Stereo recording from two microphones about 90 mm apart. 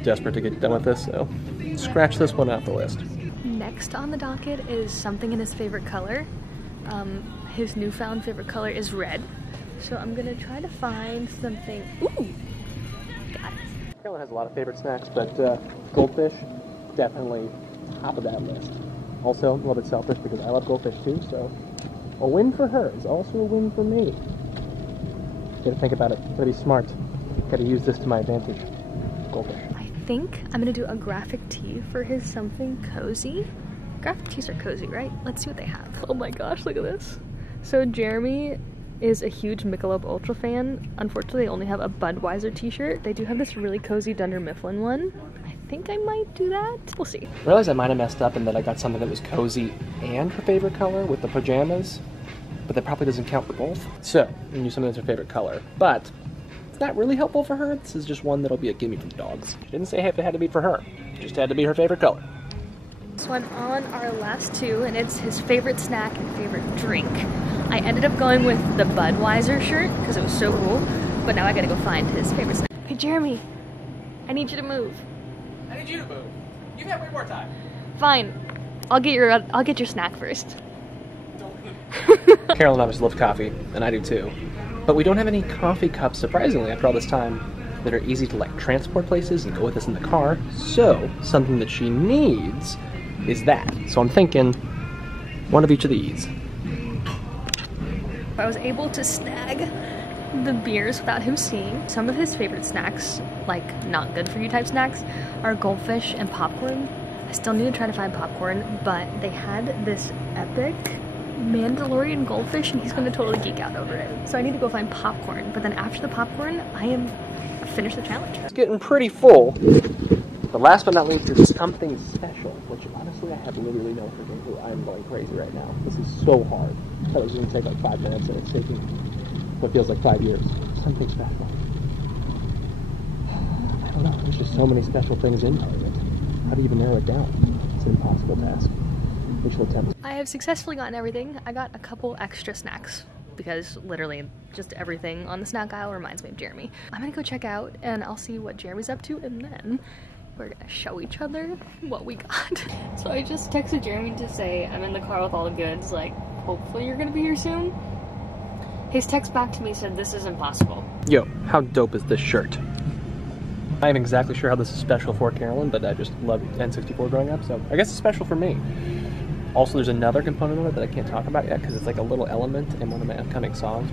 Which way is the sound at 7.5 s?
15° right (ahead or behind).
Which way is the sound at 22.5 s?
70° left (ahead or behind).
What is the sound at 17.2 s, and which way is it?
Speech, 40° left (ahead or behind).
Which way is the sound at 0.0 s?
Centre (ahead or behind).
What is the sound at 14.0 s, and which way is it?
Speech, 25° left (ahead or behind).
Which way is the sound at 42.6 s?
5° left (ahead or behind).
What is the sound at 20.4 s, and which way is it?
Speech, 35° left (ahead or behind).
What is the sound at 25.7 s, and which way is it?
Speech, 40° left (ahead or behind).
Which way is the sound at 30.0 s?
20° right (ahead or behind).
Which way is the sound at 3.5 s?
15° right (ahead or behind).